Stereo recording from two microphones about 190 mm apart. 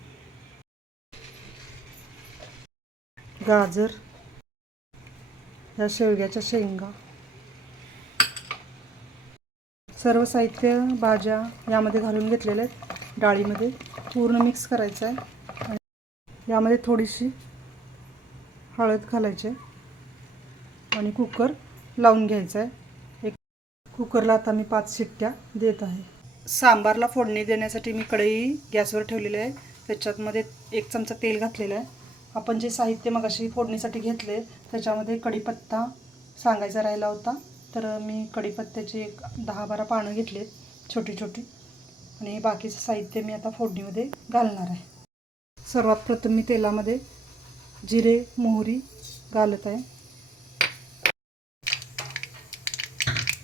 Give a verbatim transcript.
गाजर, ह्या शेवग्याच्या शेंगा, सर्व साहित्य भाज्या यामध्ये घालून घेतलेले आहेत. डाळीमध्ये पूर्ण मिक्स करायचं आहे. आणि यामध्ये थोडीशी हळद घालायची आहे आणि कुकर लावून घ्यायचा आहे. एक कुकरला आता मी पाच शिट्ट्या देत आहे. सांबारला फोडणी देण्यासाठी मी कढई गॅसवर ठेवलेली आहे. त्याच्यामध्ये एक चमचा तेल घातलेलं आहे. आपण जे साहित्य मगाशी फोडणीसाठी घेतले त्याच्यामध्ये कढीपत्ता सांगायचा राहिला होता, तर मी कढीपत्त्याची एक दहा बारा पानं घेतलेत छोटी छोटी, आणि बाकीचं साहित्य मी आता फोडणीमध्ये घालणार आहे. सर्वात प्रथम मी तेलामध्ये जिरे मोहरी घालत आहे.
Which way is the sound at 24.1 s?
15° right (ahead or behind).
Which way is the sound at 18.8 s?
10° right (ahead or behind).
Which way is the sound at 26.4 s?
Centre (ahead or behind).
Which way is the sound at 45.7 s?
20° right (ahead or behind).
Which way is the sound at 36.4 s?
5° left (ahead or behind).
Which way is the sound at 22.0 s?
5° right (ahead or behind).